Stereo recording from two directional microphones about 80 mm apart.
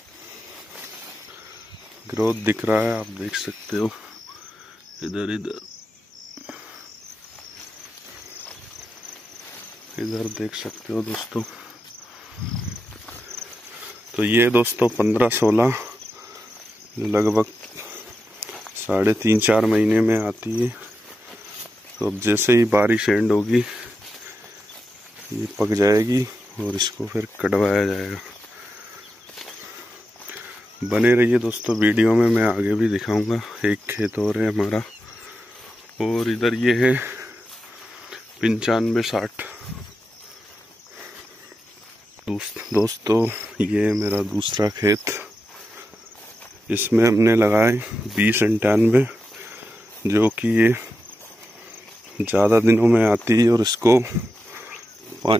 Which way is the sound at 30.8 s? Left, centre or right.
Centre.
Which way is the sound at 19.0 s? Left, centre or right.
Right.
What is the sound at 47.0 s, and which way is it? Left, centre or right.
Speech, right.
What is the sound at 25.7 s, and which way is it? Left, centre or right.
Speech, right.